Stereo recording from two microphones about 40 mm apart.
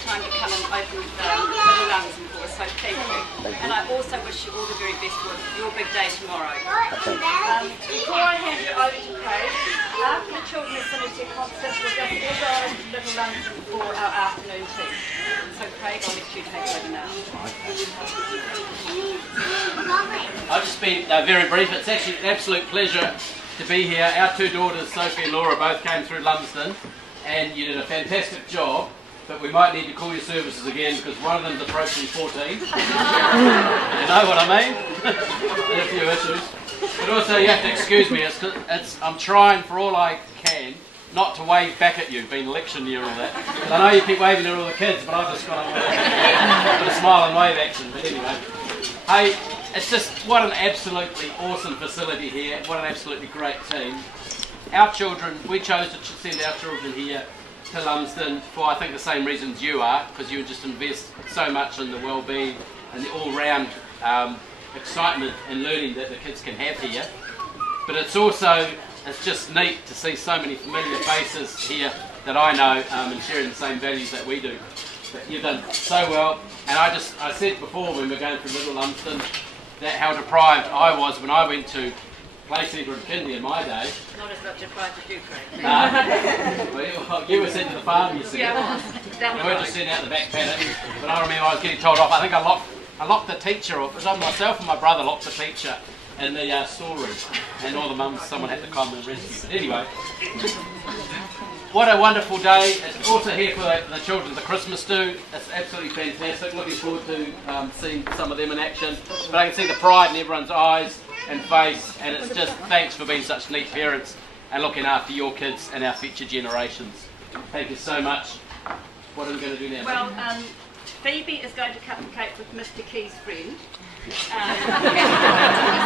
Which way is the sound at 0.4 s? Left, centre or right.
Centre.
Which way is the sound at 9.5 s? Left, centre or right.
Centre.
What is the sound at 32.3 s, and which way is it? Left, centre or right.
Speech, centre.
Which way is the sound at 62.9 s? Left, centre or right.
Centre.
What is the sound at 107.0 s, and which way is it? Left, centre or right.
A man's voice, centre.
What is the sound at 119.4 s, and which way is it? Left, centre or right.
A man's voice, centre.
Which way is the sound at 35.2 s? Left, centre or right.
Centre.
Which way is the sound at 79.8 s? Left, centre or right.
Centre.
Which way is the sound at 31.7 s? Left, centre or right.
Centre.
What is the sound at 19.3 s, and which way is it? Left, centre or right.
Speech, centre.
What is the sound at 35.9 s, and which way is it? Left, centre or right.
Speech, centre.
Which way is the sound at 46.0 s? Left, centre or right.
Centre.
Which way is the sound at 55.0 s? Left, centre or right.
Centre.